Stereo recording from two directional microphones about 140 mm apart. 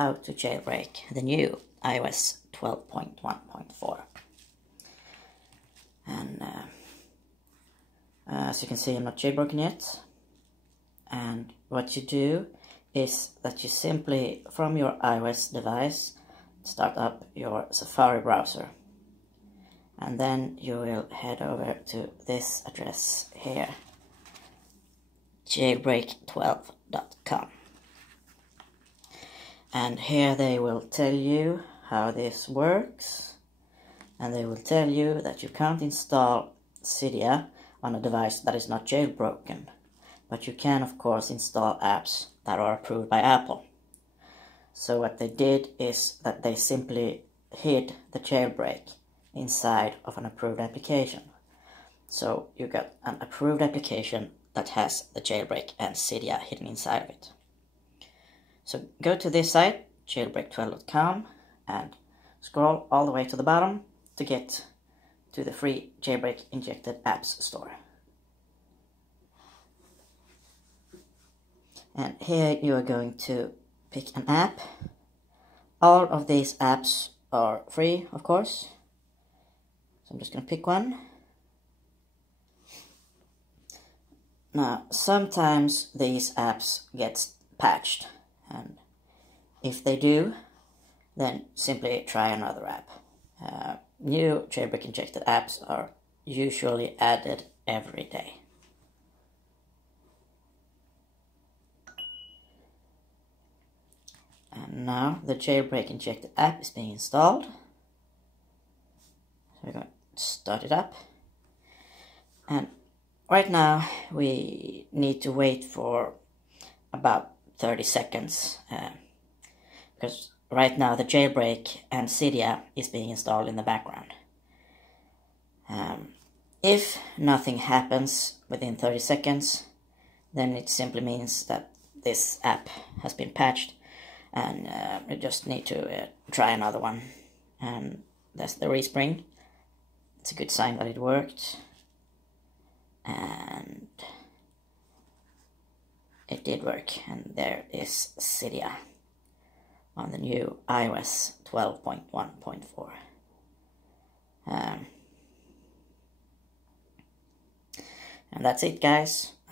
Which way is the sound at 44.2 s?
15° right (ahead or behind).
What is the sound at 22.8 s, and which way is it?
Speech, 15° right (ahead or behind).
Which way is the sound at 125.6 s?
20° right (ahead or behind).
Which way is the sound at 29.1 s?
Centre (ahead or behind).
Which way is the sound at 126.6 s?
20° right (ahead or behind).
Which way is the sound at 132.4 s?
5° right (ahead or behind).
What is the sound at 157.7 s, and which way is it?
Speech, 20° right (ahead or behind).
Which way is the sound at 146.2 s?
25° right (ahead or behind).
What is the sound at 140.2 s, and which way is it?
Speech, 20° right (ahead or behind).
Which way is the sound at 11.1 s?
15° right (ahead or behind).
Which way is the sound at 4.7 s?
15° right (ahead or behind).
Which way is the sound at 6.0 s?
15° right (ahead or behind).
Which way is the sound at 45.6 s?
15° right (ahead or behind).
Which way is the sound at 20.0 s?
15° right (ahead or behind).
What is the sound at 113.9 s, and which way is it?
Speech, 20° right (ahead or behind).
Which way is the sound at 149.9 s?
25° right (ahead or behind).